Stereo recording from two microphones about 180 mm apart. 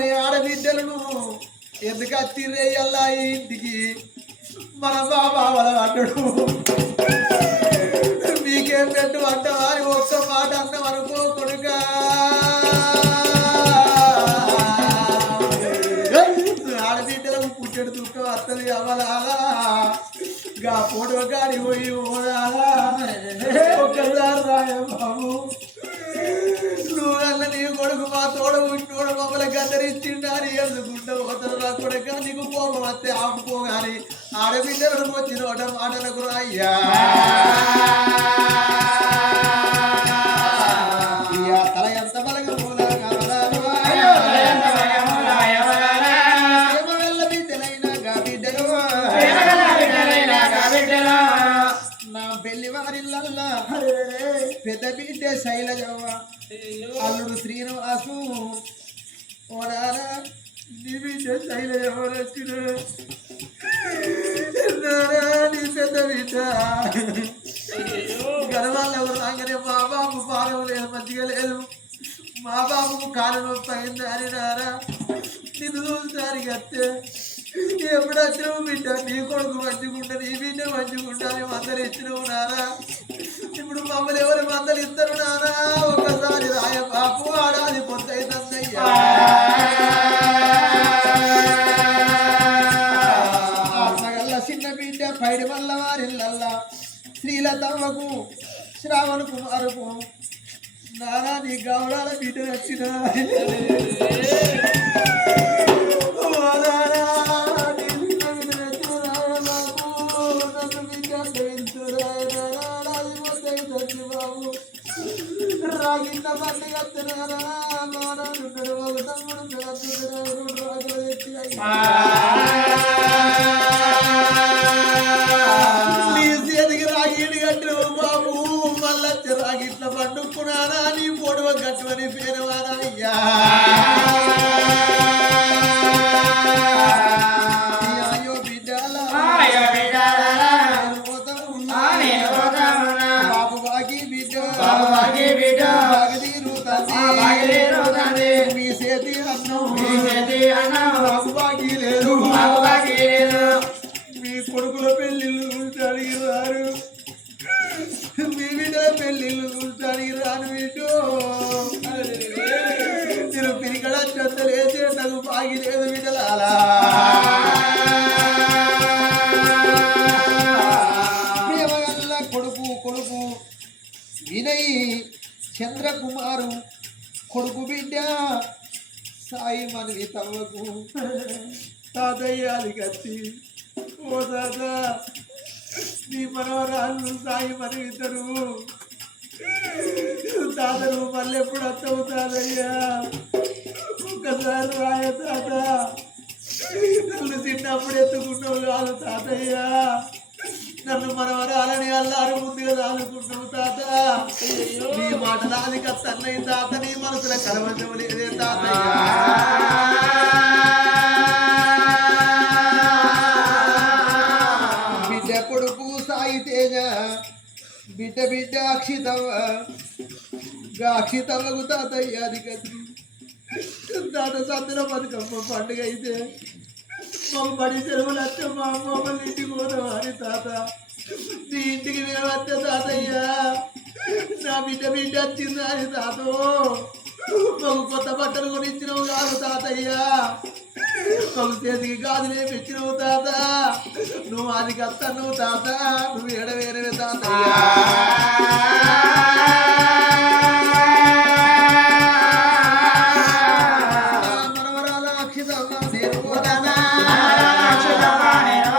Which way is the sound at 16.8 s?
10° left (ahead or behind).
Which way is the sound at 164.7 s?
10° left (ahead or behind).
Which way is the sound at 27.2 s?
10° left (ahead or behind).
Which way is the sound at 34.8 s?
10° left (ahead or behind).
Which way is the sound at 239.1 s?
60° left (ahead or behind).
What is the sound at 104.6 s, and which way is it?
Speech, 10° left (ahead or behind).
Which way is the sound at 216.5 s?
5° left (ahead or behind).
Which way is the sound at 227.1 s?
60° left (ahead or behind).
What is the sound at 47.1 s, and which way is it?
Music, 10° left (ahead or behind).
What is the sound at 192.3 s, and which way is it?
Speech, 55° left (ahead or behind).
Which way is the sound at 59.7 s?
10° left (ahead or behind).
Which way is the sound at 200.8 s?
10° left (ahead or behind).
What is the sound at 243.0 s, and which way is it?
Music, 5° left (ahead or behind).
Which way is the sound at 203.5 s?
10° left (ahead or behind).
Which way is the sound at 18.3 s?
10° left (ahead or behind).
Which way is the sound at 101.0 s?
10° left (ahead or behind).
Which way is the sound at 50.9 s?
5° left (ahead or behind).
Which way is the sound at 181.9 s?
10° left (ahead or behind).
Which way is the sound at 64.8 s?
10° left (ahead or behind).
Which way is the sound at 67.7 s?
Centre (ahead or behind).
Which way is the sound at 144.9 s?
10° left (ahead or behind).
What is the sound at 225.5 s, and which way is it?
A man's voice, 5° left (ahead or behind).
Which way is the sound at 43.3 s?
10° left (ahead or behind).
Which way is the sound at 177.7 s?
10° left (ahead or behind).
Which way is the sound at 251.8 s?
Centre (ahead or behind).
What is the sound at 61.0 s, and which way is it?
Speech, 5° left (ahead or behind).